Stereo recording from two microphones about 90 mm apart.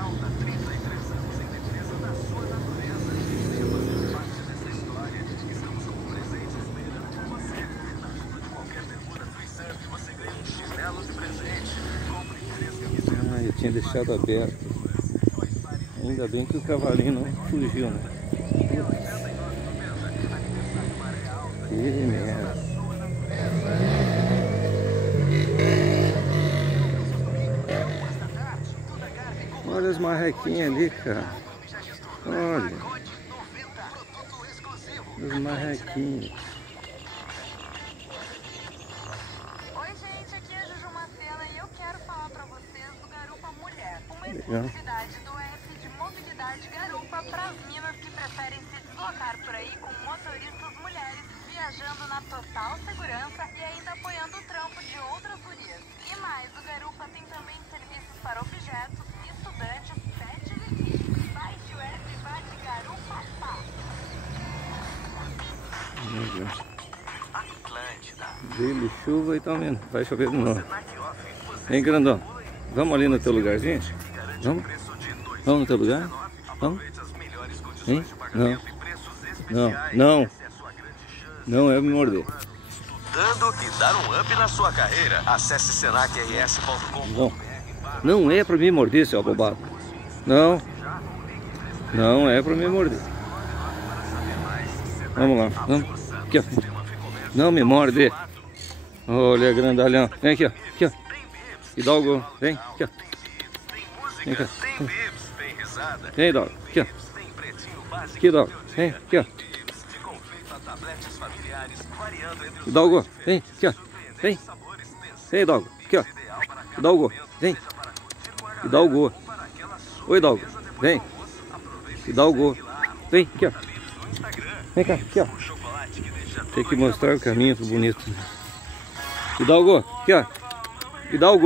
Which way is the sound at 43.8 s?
35° left (ahead or behind).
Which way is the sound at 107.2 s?
30° left (ahead or behind).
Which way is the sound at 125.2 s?
40° right (ahead or behind).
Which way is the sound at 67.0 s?
25° left (ahead or behind).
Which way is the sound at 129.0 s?
35° left (ahead or behind).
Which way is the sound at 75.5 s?
90° left.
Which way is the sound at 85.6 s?
80° left.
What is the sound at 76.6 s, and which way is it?
Speech, 90° left.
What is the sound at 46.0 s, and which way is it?
Speech, 40° left (ahead or behind).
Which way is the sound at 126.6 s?
15° left (ahead or behind).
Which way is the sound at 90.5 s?
15° left (ahead or behind).